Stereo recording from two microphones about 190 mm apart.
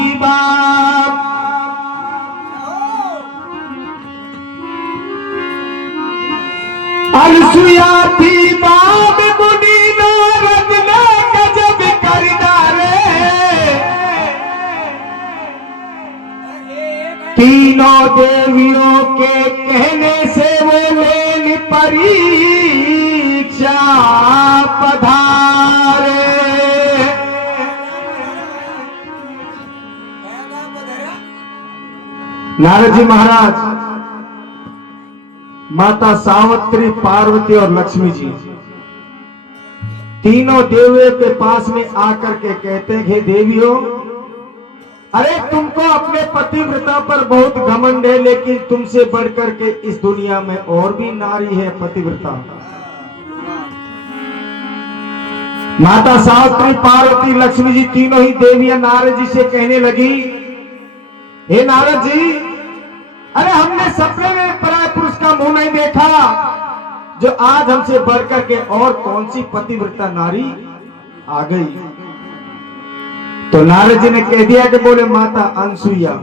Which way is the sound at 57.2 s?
30° right (ahead or behind).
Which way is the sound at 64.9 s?
30° right (ahead or behind).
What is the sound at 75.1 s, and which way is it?
A man's voice, 30° right (ahead or behind).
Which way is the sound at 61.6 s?
30° right (ahead or behind).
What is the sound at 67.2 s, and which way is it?
A man's voice, 30° right (ahead or behind).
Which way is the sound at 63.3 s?
30° right (ahead or behind).